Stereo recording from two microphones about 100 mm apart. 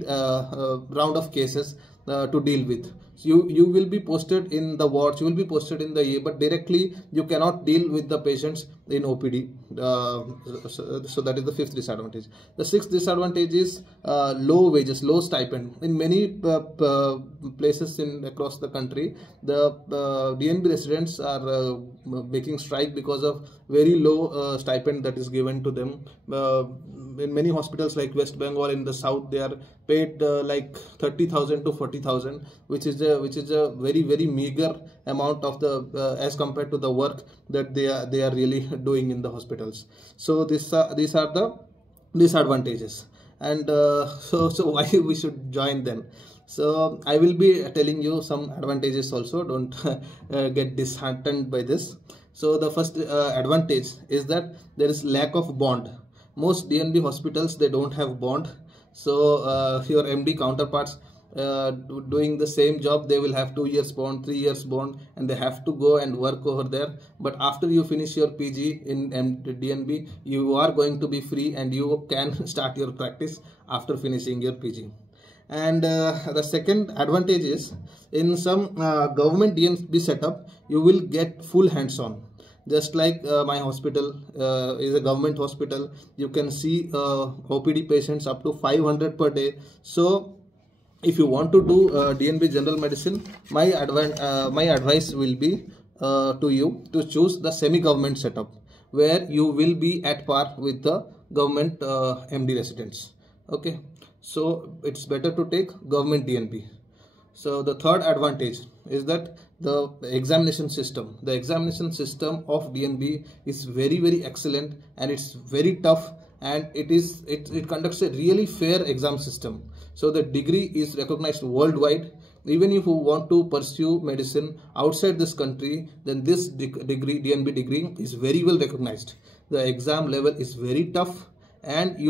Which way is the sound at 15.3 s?
10° right (ahead or behind).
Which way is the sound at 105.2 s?
15° right (ahead or behind).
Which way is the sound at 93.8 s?
30° left (ahead or behind).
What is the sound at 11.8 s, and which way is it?
Speech, centre (ahead or behind).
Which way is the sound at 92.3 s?
15° left (ahead or behind).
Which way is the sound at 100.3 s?
10° right (ahead or behind).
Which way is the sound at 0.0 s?
10° right (ahead or behind).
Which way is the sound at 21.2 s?
10° right (ahead or behind).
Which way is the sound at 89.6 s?
65° right (ahead or behind).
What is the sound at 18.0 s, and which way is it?
Speech, 5° right (ahead or behind).